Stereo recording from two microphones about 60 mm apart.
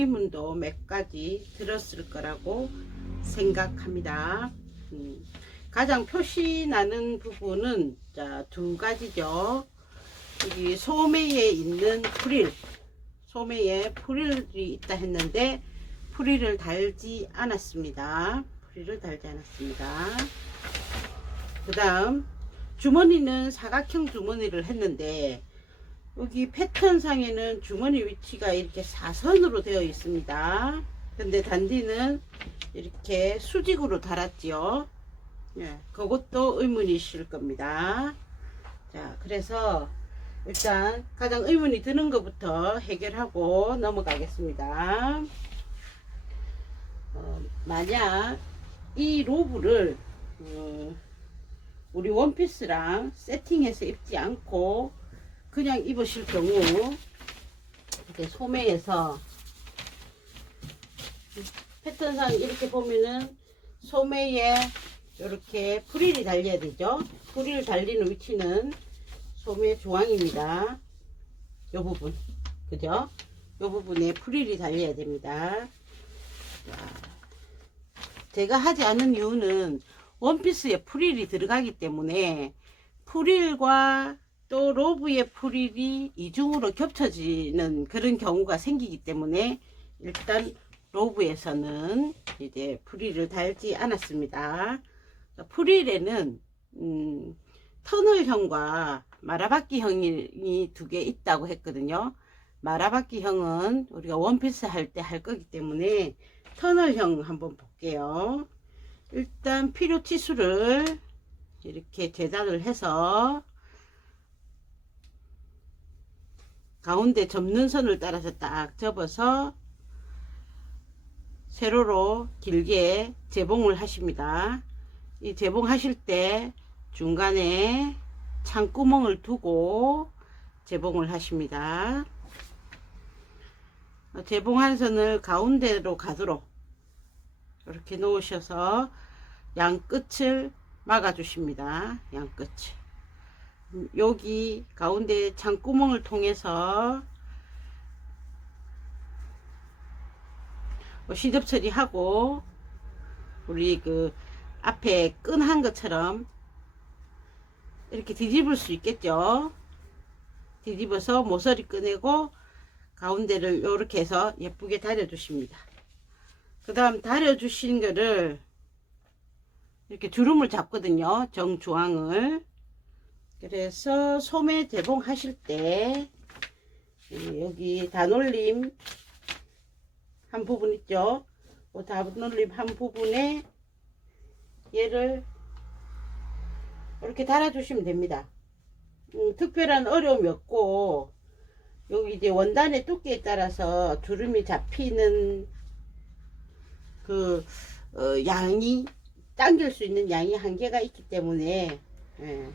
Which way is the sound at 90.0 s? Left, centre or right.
Right.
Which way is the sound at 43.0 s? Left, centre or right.
Right.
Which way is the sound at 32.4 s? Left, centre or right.
Centre.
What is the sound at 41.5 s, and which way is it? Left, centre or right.
Speech, left.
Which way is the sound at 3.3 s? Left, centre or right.
Right.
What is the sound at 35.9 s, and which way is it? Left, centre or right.
Speech, right.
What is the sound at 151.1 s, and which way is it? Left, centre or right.
Speech, right.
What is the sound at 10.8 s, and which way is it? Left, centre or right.
Speech, right.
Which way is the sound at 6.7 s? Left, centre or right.
Centre.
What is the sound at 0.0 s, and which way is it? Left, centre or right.
Speech, right.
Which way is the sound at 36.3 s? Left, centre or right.
Centre.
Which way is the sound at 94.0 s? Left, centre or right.
Centre.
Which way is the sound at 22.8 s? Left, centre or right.
Right.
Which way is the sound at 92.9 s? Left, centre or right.
Right.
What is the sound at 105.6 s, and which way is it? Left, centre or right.
Speech, centre.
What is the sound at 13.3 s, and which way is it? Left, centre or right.
Speech, right.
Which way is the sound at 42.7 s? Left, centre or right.
Centre.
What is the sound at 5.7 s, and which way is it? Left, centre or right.
Speech, centre.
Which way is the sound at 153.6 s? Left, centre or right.
Right.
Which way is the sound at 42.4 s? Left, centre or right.
Centre.